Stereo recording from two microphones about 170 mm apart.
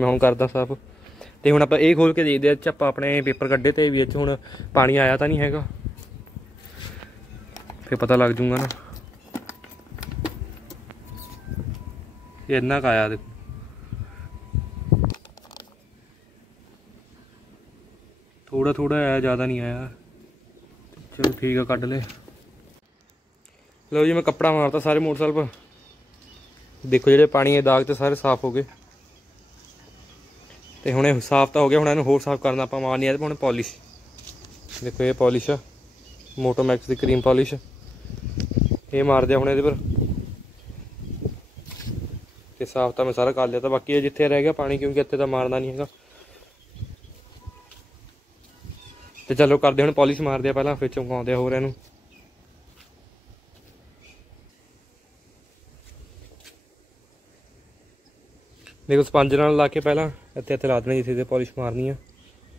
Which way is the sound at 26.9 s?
10° left (ahead or behind).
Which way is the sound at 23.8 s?
5° left (ahead or behind).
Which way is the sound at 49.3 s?
5° left (ahead or behind).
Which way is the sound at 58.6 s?
5° right (ahead or behind).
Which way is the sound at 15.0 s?
20° left (ahead or behind).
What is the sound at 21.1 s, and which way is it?
A man's voice, 15° left (ahead or behind).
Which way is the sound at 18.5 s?
5° left (ahead or behind).